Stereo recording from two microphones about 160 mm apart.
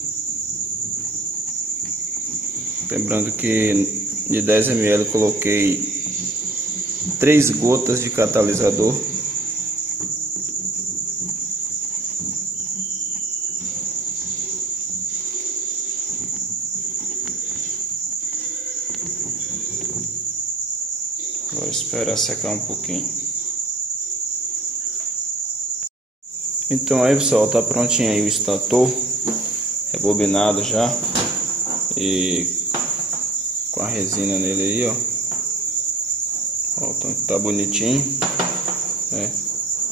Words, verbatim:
Lembrando que de dez mililitros coloquei três gotas de catalisador. Vou esperar secar um pouquinho. Então aí, pessoal, tá prontinho aí o extrator, rebobinado já e com a resina nele aí, ó. Ó, o tanque tá bonitinho, né?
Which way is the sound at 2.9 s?
10° right (ahead or behind).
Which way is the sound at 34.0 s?
10° right (ahead or behind).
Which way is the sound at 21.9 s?
Centre (ahead or behind).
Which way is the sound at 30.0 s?
5° left (ahead or behind).